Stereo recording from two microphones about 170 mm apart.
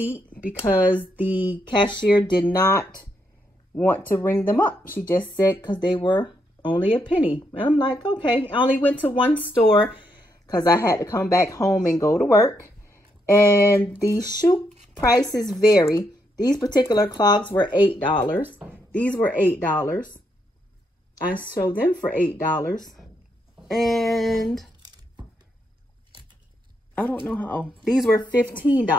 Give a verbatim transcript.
because the cashier did not want to ring them up. She just said because they were only a penny. And I'm like, okay. I only went to one store because I had to come back home and go to work. And the shoe prices vary. These particular clogs were eight dollars. These were eight dollars. I sold them for eight dollars. And I don't know how. Oh, these were fifteen dollars.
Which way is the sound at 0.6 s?
20° left (ahead or behind).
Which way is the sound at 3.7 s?
10° left (ahead or behind).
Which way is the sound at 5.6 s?
25° left (ahead or behind).